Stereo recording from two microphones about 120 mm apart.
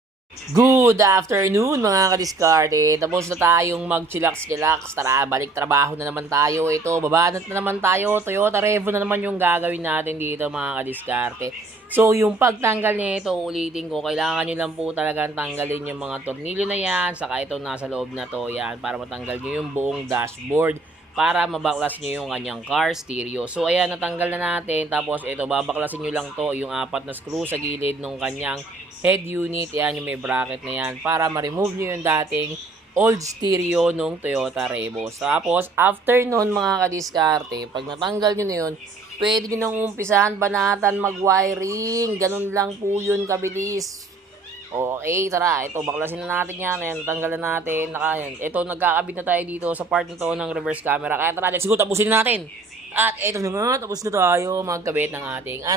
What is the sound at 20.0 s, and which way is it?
Speech, 20° right (ahead or behind).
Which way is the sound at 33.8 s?
5° right (ahead or behind).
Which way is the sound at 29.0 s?
20° right (ahead or behind).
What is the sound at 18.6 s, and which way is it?
Speech, 5° right (ahead or behind).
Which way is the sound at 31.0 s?
25° right (ahead or behind).